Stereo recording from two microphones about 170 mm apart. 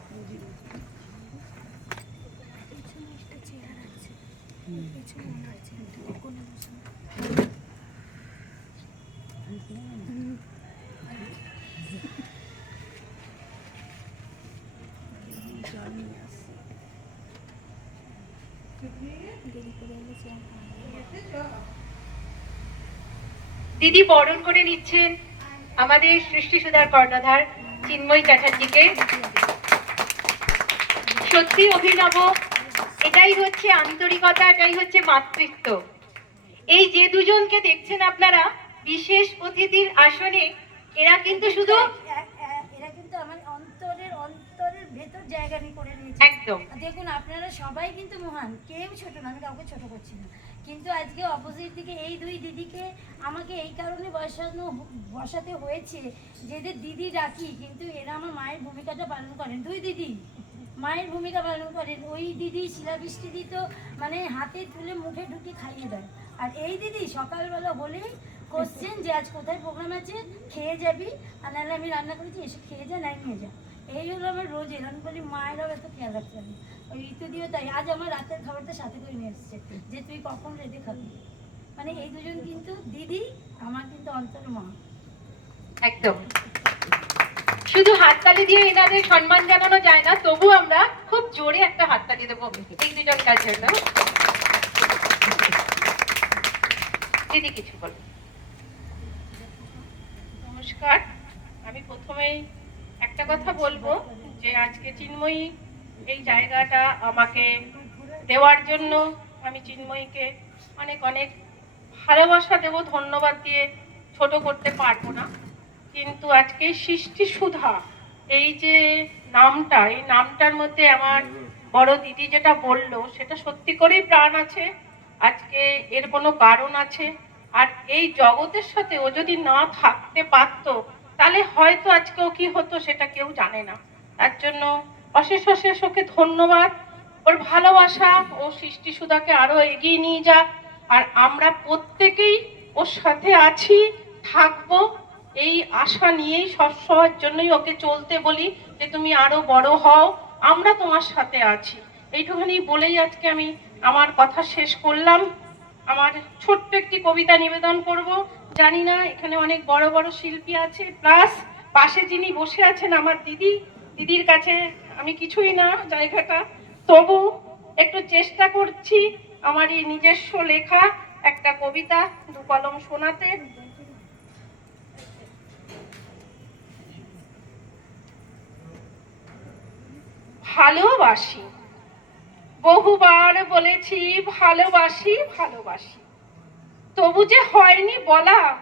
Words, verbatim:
দিদি বরণ করে নিচ্ছেন আমাদের সৃষ্টি সুধার কর্ণধার চিন্ময় চ্যাটার্জিকে। সত্যি অভিনব, এটাই হচ্ছে আন্তরিকতা, এটাই হচ্ছে মাতৃত্ব। এই যে দুজনকে দেখছেন আপনারা বিশেষ অতিথির আসনে, এরা কিন্তু শুধু এরা কিন্তু আমার অন্তরের অন্তরের ভেতর জায়গা নিয়ে করে নিয়েছে। একদম দেখুন, আপনারা সবাই কিন্তু মহান, কেউ ছোট না, আমি কাউকে ছোট করছি না, কিন্তু আজকে অপোজিট দিকে এই দুই দিদিকে আমাকে এই কারণে বসানো বসাতে হয়েছে যেদের দিদি ডাকি, কিন্তু এরা আমার মায়ের ভূমিকাটা পালন করেন। দুই দিদি মায়ের ভূমিকা পালন করেন। ওই দিদি শিলাবৃষ্টি দিত মানে হাতে তুলে মুখে ঢুকে খাইয়ে দেয়, আর এই দিদি সকালবেলা হলেই কোশ্চেন যে আজ কোথায় প্রোগ্রাম আছে, খেয়ে যাবি, আর নাহলে আমি রান্না করেছি এসে খেয়ে যা, নাই নিয়ে যা। এই হলো আমার রোজের। আমি বলি মায়েরাও এত খেয়াল রাখতে পারি। ওই ঋতু দিয়েও তাই, আজ আমার রাতের খাবারটা সাথে করে নিয়ে এসছে যে তুই কখন রেঁধে খাবি। মানে এই দুজন কিন্তু দিদি আমার কিন্তু অন্তর মা। একদম শুধু হাততালি দিয়ে এনাদের সম্মান জানানো যায় না, তবু আমরা খুব জোরে একটা হাততালি দেবো এই দুজনকার জন্য। দিদি কিছু বলুন। নমস্কার, আমি প্রথমেই একটা কথা বলবো যে আজকে চিন্ময়ী এই জায়গাটা আমাকে দেওয়ার জন্য আমি চিন্ময়ীকে অনেক অনেক ভালোবাসা দেবো, ধন্যবাদ দিয়ে ছোট করতে পারবো না। কিন্তু আজকে সৃষ্টি সুধা এই যে নামটা, এই নামটার মধ্যে আমার বড় দিদি যেটা বললো সেটা সত্যি করেই প্রাণ আছে। আজকে এর কোনো কারণ আছে, আর এই জগতের সাথে ও যদি না থাকতে পারতো তাহলে হয়তো আজকেও কি হতো সেটা কেউ জানে না। তার জন্য অশেষ অশেষ ওকে ধন্যবাদ। ওর ভালোবাসা ও সৃষ্টি সুধাকে আরো এগিয়ে নিয়ে যাক, আর আমরা প্রত্যেকেই ওর সাথে আছি, থাকবো, এই আশা নিয়েই সবসময়ের জন্যই ওকে চলতে বলি যে তুমি আরো বড় হও, আমরা তোমার সাথে আছি। এইটুখানি বলেই আজকে আমি আমার কথা শেষ করলাম। আমার ছোট্ট একটি কবিতা নিবেদন করব। জানি না এখানে অনেক বড় বড় শিল্পী আছে, প্লাস পাশে যিনি বসে আছেন আমার দিদি, দিদির কাছে আমি কিছুই না জায়গাটা, তবু একটু চেষ্টা করছি আমার এই নিজস্ব লেখা একটা কবিতা দু কলম শোনাতে। ভালোবাসি, বহুবার বলেছি ভালোবাসি ভালোবাসি, তবু যে হয়নি বলা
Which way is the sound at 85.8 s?
25° left (ahead or behind).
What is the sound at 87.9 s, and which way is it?
Speech, 25° left (ahead or behind).